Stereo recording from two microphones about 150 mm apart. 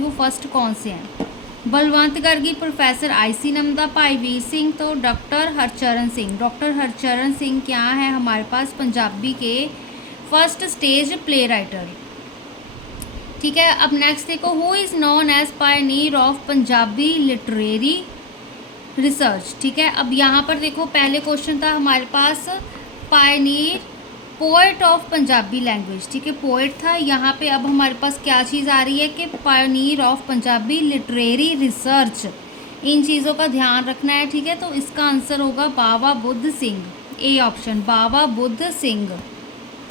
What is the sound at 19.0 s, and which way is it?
A woman's voice, 80° left.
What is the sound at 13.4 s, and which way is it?
A woman's voice, 65° left (ahead or behind).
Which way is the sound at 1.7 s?
80° left.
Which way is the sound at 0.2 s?
75° left (ahead or behind).